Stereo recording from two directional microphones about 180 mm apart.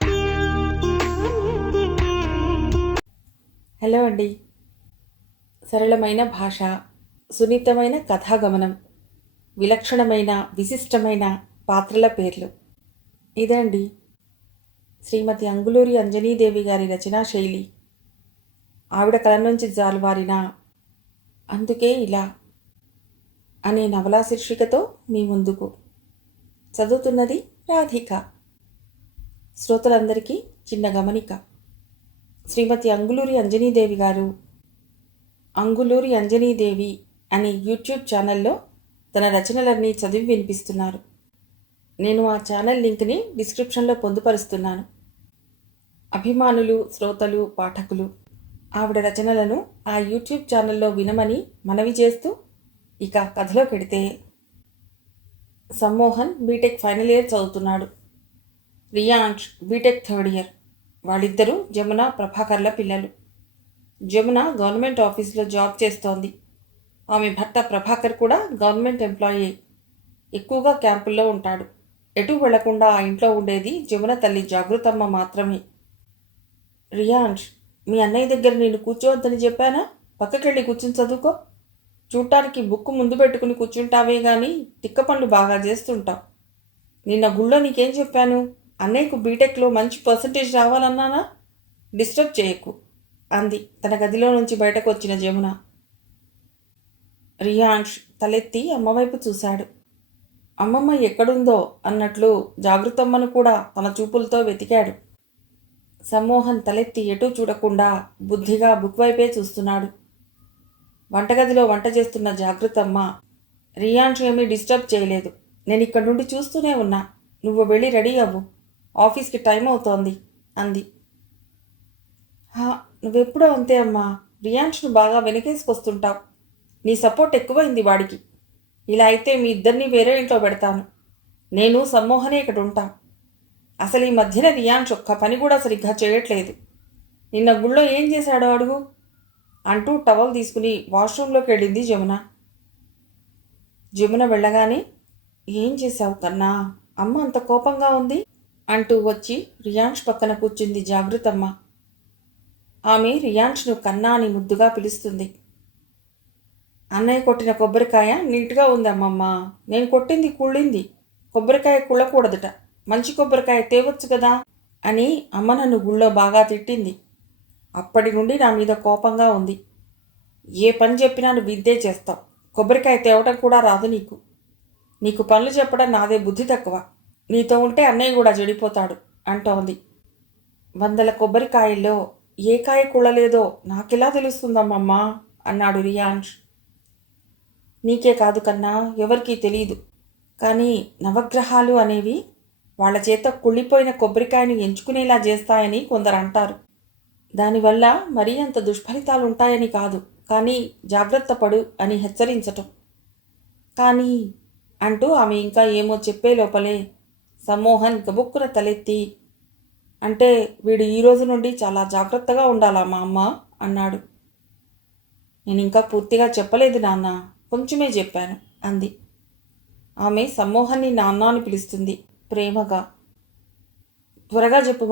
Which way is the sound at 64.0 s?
40° left (ahead or behind).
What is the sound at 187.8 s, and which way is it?
Speech, 40° left (ahead or behind).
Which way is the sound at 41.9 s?
35° left (ahead or behind).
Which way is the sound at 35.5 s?
35° left (ahead or behind).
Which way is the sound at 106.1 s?
40° left (ahead or behind).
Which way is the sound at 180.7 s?
40° left (ahead or behind).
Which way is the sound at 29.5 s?
35° left (ahead or behind).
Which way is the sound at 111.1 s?
40° left (ahead or behind).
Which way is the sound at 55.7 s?
40° left (ahead or behind).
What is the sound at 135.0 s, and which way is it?
Speech, 40° left (ahead or behind).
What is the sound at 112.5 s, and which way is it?
Speech, 40° left (ahead or behind).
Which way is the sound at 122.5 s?
40° left (ahead or behind).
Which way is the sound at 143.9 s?
40° left (ahead or behind).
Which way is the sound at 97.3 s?
40° left (ahead or behind).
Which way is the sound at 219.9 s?
40° left (ahead or behind).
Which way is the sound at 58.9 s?
40° left (ahead or behind).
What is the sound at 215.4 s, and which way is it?
Speech, 35° left (ahead or behind).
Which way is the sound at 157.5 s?
40° left (ahead or behind).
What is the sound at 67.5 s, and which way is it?
Speech, 40° left (ahead or behind).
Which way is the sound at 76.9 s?
40° left (ahead or behind).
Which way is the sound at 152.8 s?
40° left (ahead or behind).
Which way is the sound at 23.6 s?
35° left (ahead or behind).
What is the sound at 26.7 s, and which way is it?
Speech, 35° left (ahead or behind).